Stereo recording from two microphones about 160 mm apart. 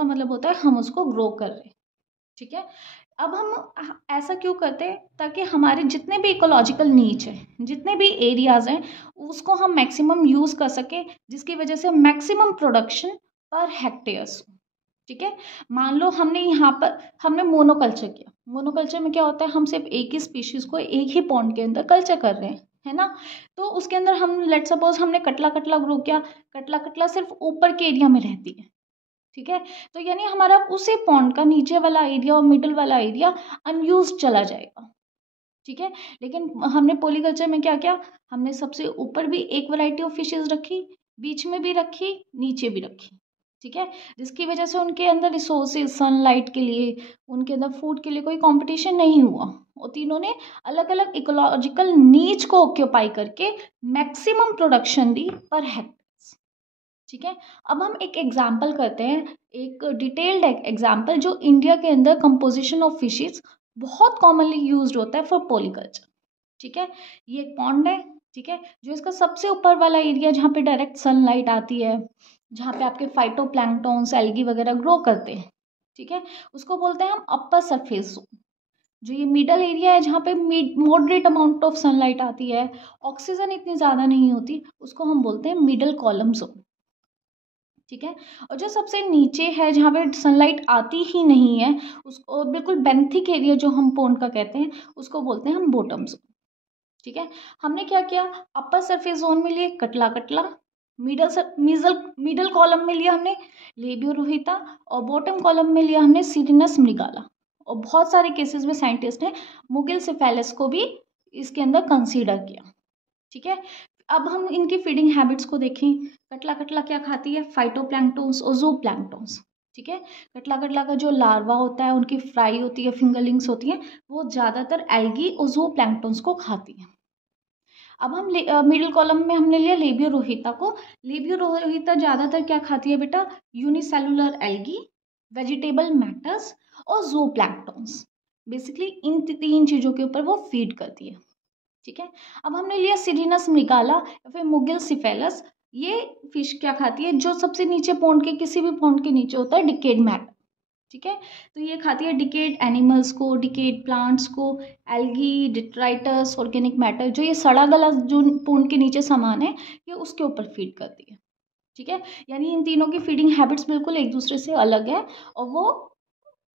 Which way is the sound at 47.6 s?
40° right (ahead or behind).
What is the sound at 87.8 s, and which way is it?
A woman's voice, 40° right (ahead or behind).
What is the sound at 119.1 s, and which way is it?
A woman's voice, 45° right (ahead or behind).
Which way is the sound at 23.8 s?
45° right (ahead or behind).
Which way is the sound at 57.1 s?
35° right (ahead or behind).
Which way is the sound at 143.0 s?
45° right (ahead or behind).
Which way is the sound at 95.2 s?
35° right (ahead or behind).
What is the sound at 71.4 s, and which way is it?
A woman's voice, 40° right (ahead or behind).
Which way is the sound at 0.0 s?
60° right (ahead or behind).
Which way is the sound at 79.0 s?
45° right (ahead or behind).